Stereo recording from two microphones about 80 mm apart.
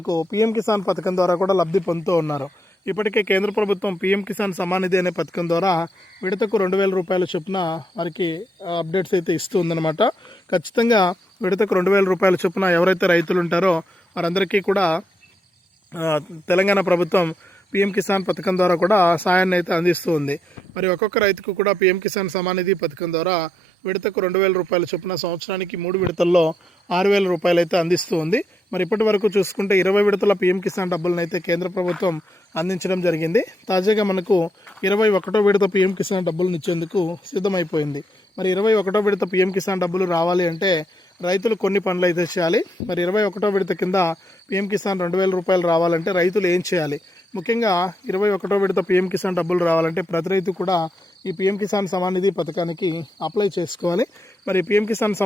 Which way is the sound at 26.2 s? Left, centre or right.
Centre.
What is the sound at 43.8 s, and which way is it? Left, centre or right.
Speech, left.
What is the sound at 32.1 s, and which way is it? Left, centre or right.
Speech, left.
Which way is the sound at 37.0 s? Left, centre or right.
Left.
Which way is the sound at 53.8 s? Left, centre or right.
Left.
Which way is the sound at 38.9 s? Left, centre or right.
Left.